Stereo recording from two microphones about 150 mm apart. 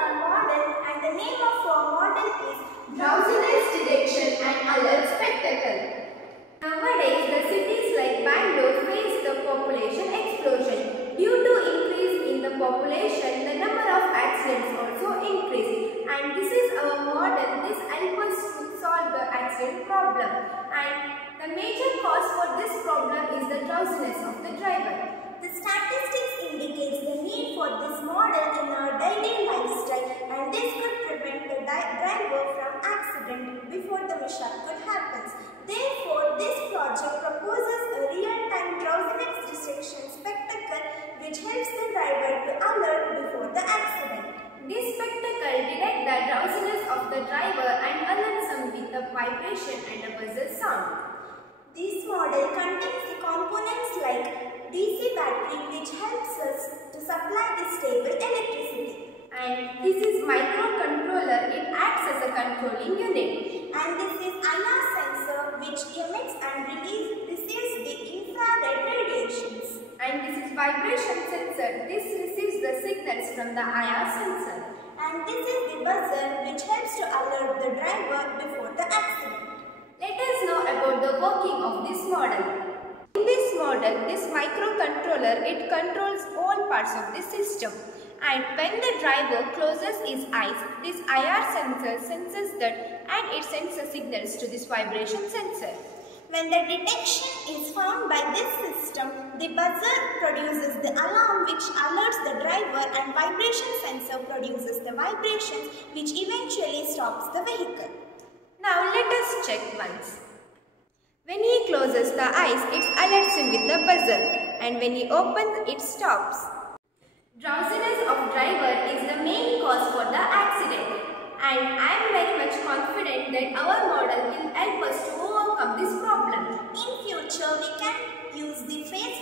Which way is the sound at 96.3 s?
50° left (ahead or behind).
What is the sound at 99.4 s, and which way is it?
A woman's voice, 45° left (ahead or behind).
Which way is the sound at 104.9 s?
45° left (ahead or behind).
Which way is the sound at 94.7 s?
15° left (ahead or behind).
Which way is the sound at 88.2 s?
15° left (ahead or behind).